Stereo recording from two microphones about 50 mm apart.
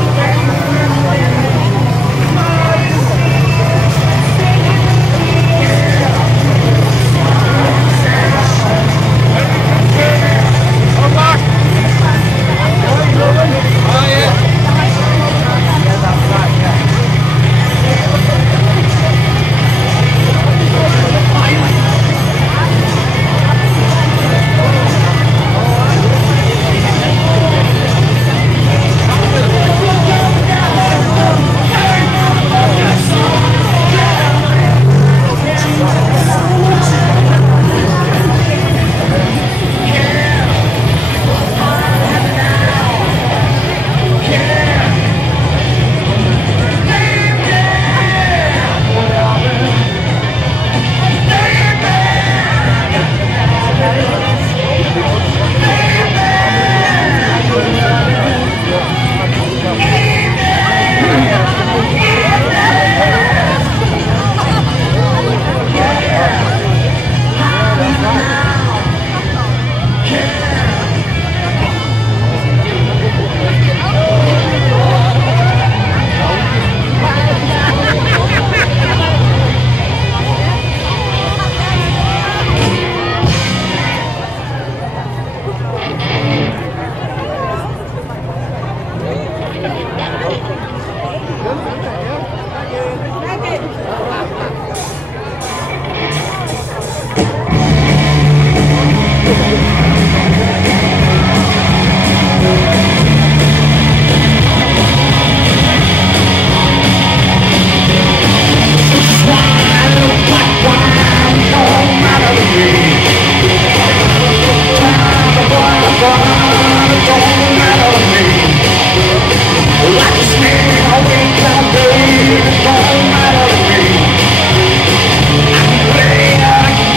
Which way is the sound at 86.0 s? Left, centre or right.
Right.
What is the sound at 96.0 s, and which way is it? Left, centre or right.
Music, right.